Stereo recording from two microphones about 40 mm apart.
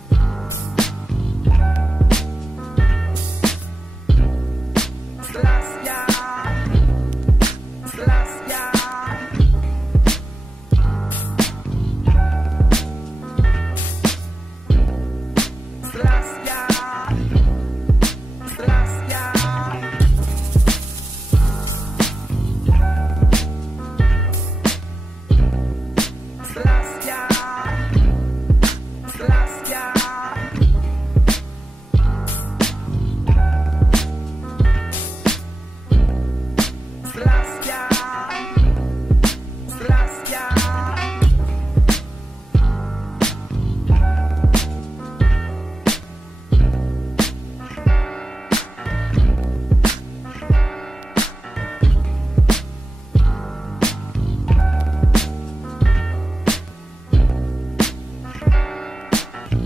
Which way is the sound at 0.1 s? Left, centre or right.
Centre.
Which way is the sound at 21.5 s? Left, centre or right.
Centre.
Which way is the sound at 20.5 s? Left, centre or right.
Right.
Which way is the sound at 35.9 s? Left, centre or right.
Centre.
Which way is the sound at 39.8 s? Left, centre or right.
Centre.